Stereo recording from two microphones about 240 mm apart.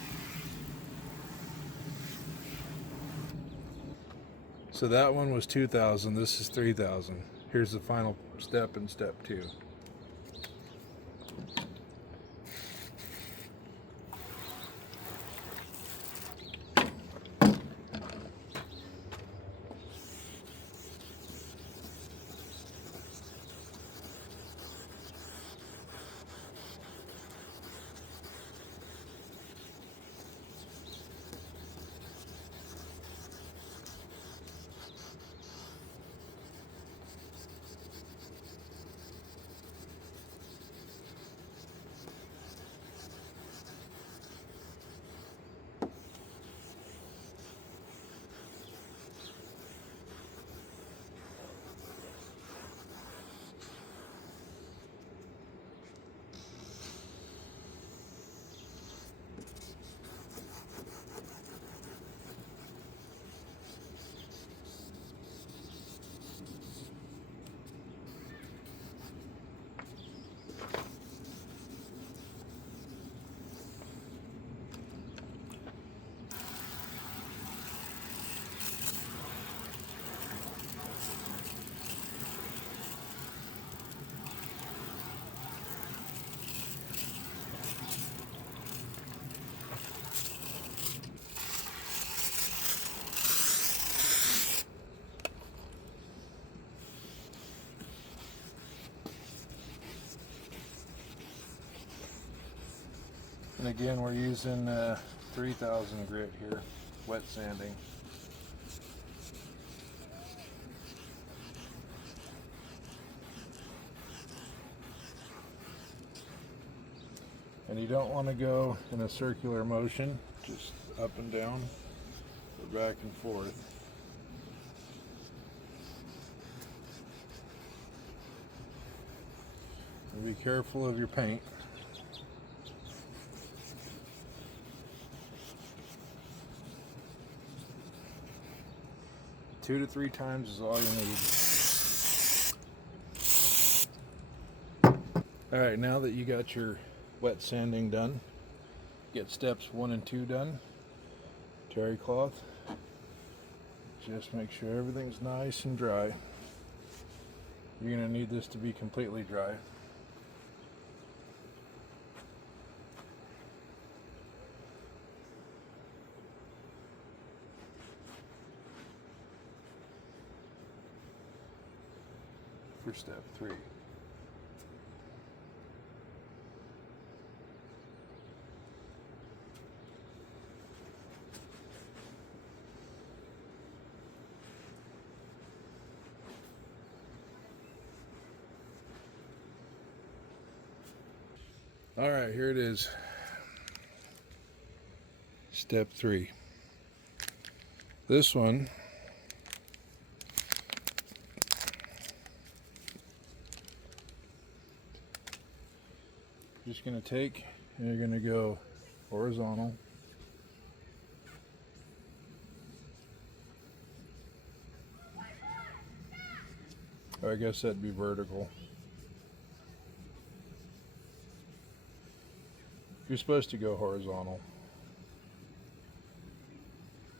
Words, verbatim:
So that one was two thousand, this is three thousand. Here's the final step in step two. And again, we're using uh, three thousand grit here, wet sanding. And you don't want to go in a circular motion, just up and down, or back and forth. And be careful of your paint. Two to three times is all you need. Alright, now that you got your wet sanding done, get steps one and two done. Terry cloth. Just make sure everything's nice and dry. You're going to need this to be completely dry. For step three. All right, here it is. Step three. This one just going to take and you're going to go horizontal, or I guess that'd be vertical. You're supposed to go horizontal.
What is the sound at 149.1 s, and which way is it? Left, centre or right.
Speech, right.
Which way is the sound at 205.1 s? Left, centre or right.
Centre.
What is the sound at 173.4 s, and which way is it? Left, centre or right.
Speech, centre.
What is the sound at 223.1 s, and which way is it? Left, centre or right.
Speech, right.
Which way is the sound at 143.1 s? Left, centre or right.
Right.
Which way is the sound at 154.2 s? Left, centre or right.
Centre.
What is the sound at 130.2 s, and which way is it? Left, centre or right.
Speech, right.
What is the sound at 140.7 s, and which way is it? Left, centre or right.
Spray, centre.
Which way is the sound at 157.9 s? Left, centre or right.
Right.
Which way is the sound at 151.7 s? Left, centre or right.
Right.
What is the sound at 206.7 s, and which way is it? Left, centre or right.
Speech, centre.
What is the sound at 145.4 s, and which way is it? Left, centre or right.
Speech, right.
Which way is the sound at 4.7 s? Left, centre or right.
Left.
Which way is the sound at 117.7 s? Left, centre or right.
Centre.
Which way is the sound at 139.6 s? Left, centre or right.
Centre.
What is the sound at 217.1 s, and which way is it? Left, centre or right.
Speech, right.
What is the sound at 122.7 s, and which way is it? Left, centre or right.
Speech, right.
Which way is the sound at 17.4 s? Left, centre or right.
Centre.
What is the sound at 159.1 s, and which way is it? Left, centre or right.
Speech, centre.